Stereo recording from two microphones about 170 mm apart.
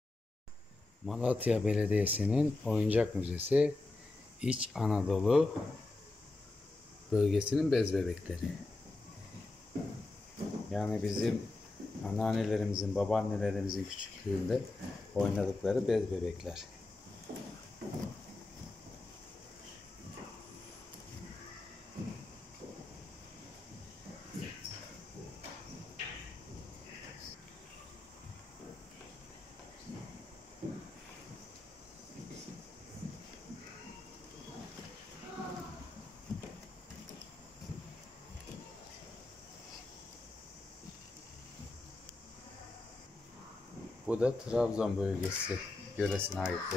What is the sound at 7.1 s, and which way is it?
Speech, 5° right (ahead or behind).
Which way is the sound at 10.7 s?
Centre (ahead or behind).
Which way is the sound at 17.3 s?
60° right (ahead or behind).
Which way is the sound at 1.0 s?
5° right (ahead or behind).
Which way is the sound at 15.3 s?
Centre (ahead or behind).